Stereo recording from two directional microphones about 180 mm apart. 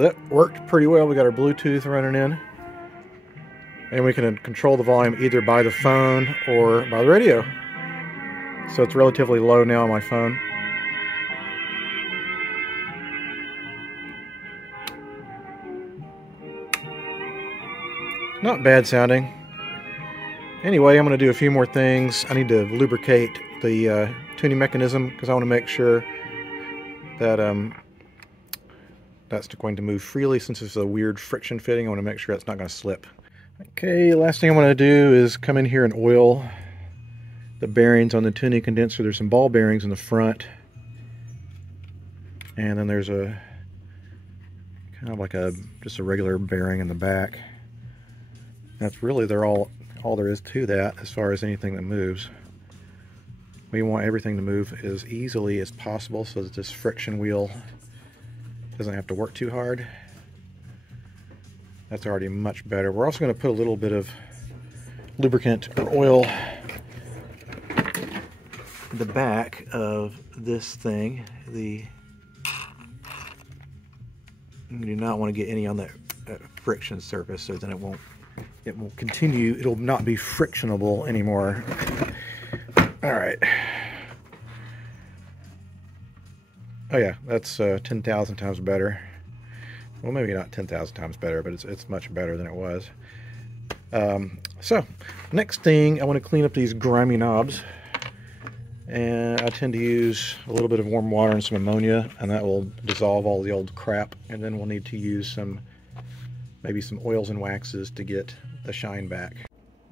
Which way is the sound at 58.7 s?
Centre (ahead or behind).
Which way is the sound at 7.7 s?
20° left (ahead or behind).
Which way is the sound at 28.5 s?
Centre (ahead or behind).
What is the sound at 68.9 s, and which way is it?
Speech, 5° right (ahead or behind).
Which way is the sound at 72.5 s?
35° left (ahead or behind).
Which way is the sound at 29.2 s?
Centre (ahead or behind).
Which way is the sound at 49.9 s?
20° left (ahead or behind).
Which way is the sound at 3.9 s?
Centre (ahead or behind).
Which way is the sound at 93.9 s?
5° right (ahead or behind).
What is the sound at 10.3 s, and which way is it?
Music, 20° left (ahead or behind).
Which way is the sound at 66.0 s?
Centre (ahead or behind).